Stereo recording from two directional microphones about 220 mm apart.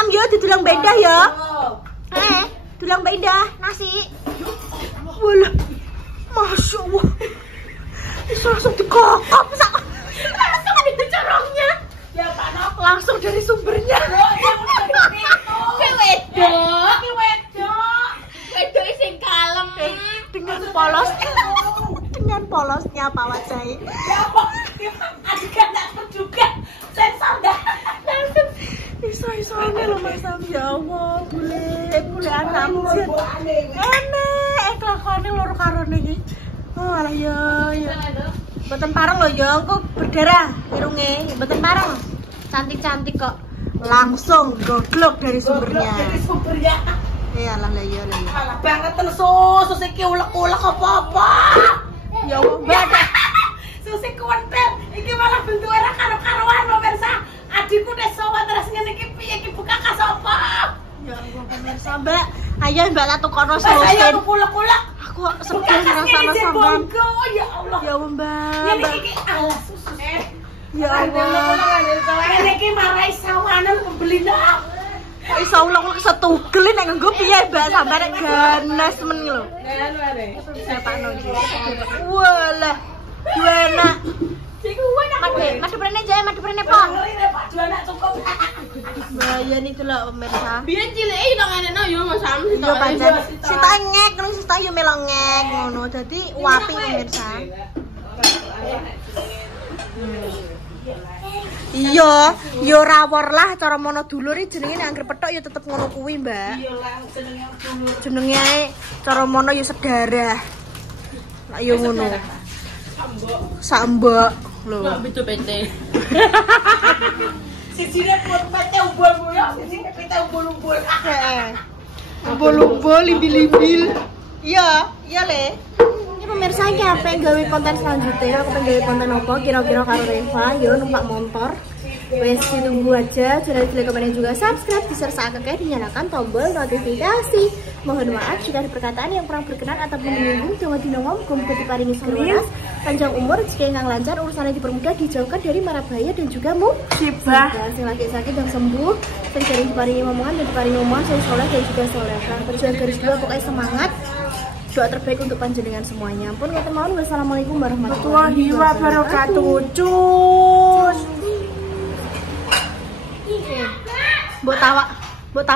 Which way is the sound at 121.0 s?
5° left (ahead or behind).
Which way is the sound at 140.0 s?
40° left (ahead or behind).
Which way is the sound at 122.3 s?
5° left (ahead or behind).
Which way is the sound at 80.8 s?
5° left (ahead or behind).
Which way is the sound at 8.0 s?
10° left (ahead or behind).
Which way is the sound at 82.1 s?
5° left (ahead or behind).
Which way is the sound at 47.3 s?
15° left (ahead or behind).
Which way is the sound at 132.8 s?
10° left (ahead or behind).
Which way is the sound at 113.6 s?
15° left (ahead or behind).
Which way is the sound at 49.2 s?
Centre (ahead or behind).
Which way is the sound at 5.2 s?
10° left (ahead or behind).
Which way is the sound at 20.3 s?
5° left (ahead or behind).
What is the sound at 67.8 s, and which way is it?
Speech, 10° left (ahead or behind).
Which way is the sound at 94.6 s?
10° left (ahead or behind).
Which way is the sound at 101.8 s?
15° left (ahead or behind).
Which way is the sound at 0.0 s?
10° left (ahead or behind).